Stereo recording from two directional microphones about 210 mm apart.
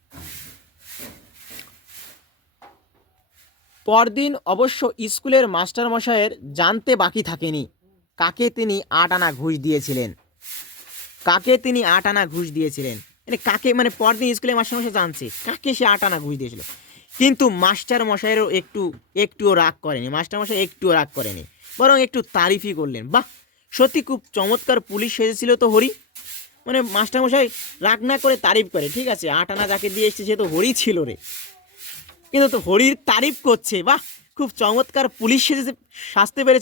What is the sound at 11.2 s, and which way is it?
Speech, 20° left (ahead or behind).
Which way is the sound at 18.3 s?
45° left (ahead or behind).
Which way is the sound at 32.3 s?
30° left (ahead or behind).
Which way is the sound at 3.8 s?
25° left (ahead or behind).